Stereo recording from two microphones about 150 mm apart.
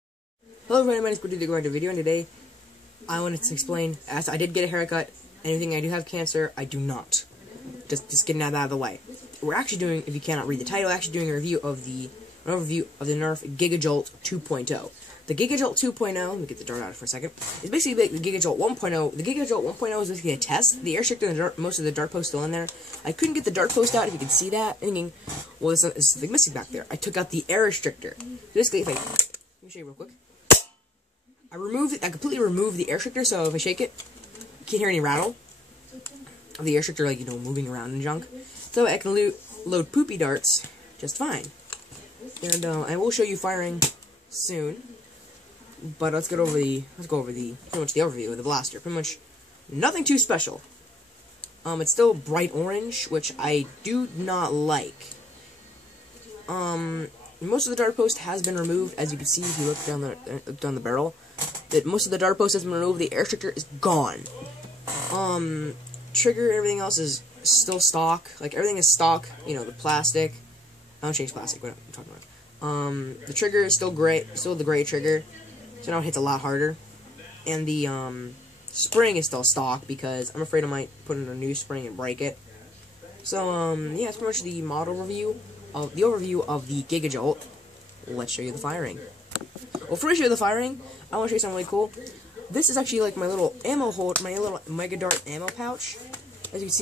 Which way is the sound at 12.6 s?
5° left (ahead or behind).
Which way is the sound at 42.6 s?
5° left (ahead or behind).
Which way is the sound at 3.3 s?
30° left (ahead or behind).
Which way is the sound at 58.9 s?
Centre (ahead or behind).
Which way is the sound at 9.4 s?
15° left (ahead or behind).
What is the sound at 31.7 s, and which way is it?
Speech, centre (ahead or behind).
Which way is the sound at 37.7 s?
5° left (ahead or behind).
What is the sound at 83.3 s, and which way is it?
Speech, 5° left (ahead or behind).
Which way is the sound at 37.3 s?
25° left (ahead or behind).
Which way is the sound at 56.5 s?
5° left (ahead or behind).